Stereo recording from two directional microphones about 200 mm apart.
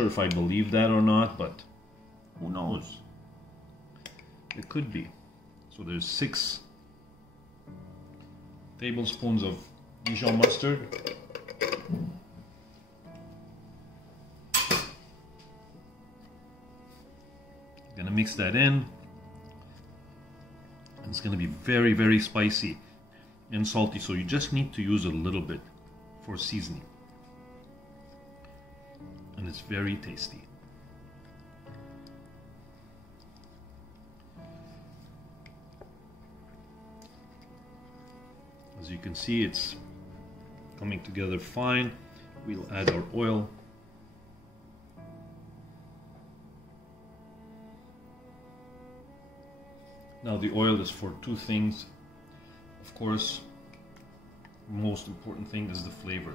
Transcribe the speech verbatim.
If I believe that or not, but who knows? It could be. So there's six tablespoons of Dijon mustard. Gonna mix that in. And it's gonna be very, very spicy and salty. So you just need to use a little bit for seasoning. And it's very tasty. As you can see, it's coming together fine. We'll add our oil. Now the oil is for two things. Of course, the most important thing is the flavor.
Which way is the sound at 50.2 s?
20° left (ahead or behind).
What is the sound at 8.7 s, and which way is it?
Speech, 5° left (ahead or behind).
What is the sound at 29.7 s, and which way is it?
Speech, 5° right (ahead or behind).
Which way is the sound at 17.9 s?
20° right (ahead or behind).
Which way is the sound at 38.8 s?
10° right (ahead or behind).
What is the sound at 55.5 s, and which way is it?
Speech, 15° left (ahead or behind).